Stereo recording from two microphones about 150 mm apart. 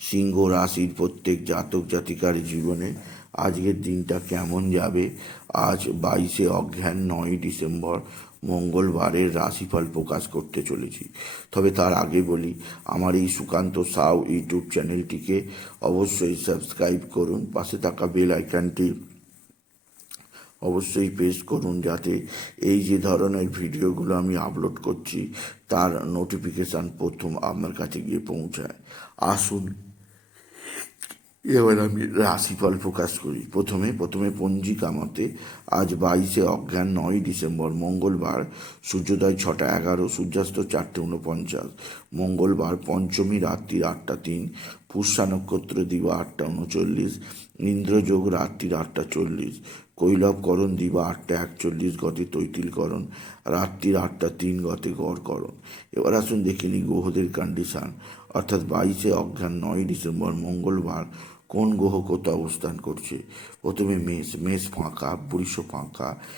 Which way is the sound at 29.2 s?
Centre (ahead or behind).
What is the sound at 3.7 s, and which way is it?
Speech, 25° right (ahead or behind).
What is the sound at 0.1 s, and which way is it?
Speech, 40° right (ahead or behind).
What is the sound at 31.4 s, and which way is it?
Speech, 20° right (ahead or behind).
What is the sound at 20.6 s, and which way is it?
Speech, 30° right (ahead or behind).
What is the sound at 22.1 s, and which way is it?
Speech, 30° right (ahead or behind).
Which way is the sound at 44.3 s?
35° right (ahead or behind).